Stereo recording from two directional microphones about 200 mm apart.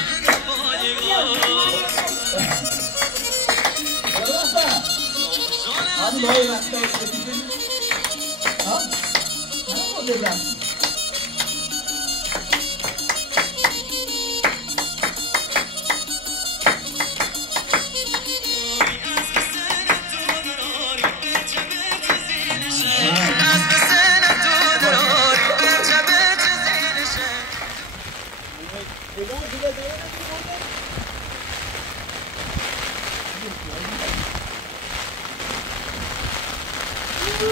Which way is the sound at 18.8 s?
40° right (ahead or behind).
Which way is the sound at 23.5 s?
20° right (ahead or behind).